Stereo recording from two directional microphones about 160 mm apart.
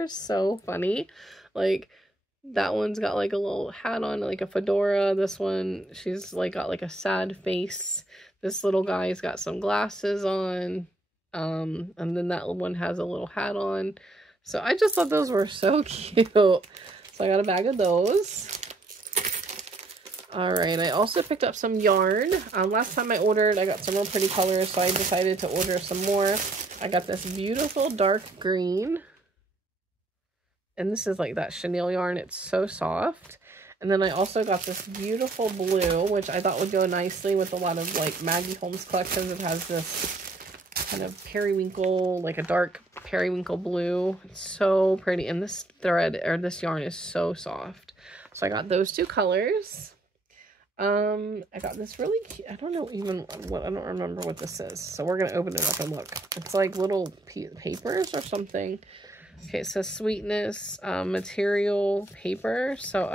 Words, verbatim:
They're so funny. Like, that one's got like a little hat on, like a fedora. This one, she's like got like a sad face. This little guy's got some glasses on. Um, and then that one has a little hat on. So I just thought those were so cute. So I got a bag of those. Alright, I also picked up some yarn. Um, last time I ordered, I got some more pretty colors, so I decided to order some more. I got this beautiful dark green. And this is like that chenille yarn. It's so soft. And then I also got this beautiful blue, which I thought would go nicely with a lot of like Maggie Holmes collections. It has this kind of periwinkle, like a dark periwinkle blue. It's so pretty. And this thread, or this yarn, is so soft. So I got those two colors. Um, I got this really cute, I don't know even what, I don't remember what this is. So we're going to open it up and look. It's like little papers or something. Okay, it says Sweetness um, material paper. So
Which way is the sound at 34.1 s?
45° right (ahead or behind).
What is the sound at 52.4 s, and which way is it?
Speech, 40° right (ahead or behind).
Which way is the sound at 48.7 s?
60° right (ahead or behind).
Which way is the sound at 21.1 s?
35° right (ahead or behind).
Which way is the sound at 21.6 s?
65° right (ahead or behind).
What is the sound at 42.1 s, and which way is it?
Speech, 15° right (ahead or behind).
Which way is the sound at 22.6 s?
55° right (ahead or behind).